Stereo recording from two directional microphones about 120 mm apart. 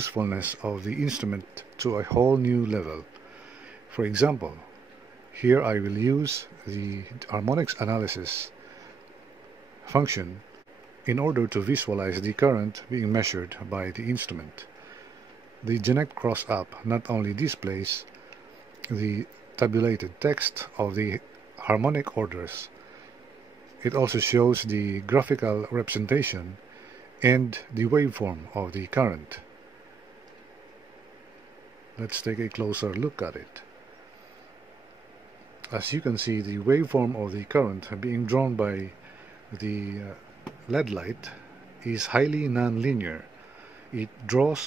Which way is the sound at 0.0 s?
15° right (ahead or behind).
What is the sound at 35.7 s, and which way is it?
Speech, 15° right (ahead or behind).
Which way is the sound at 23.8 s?
20° right (ahead or behind).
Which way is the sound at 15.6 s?
20° right (ahead or behind).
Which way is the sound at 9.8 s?
25° right (ahead or behind).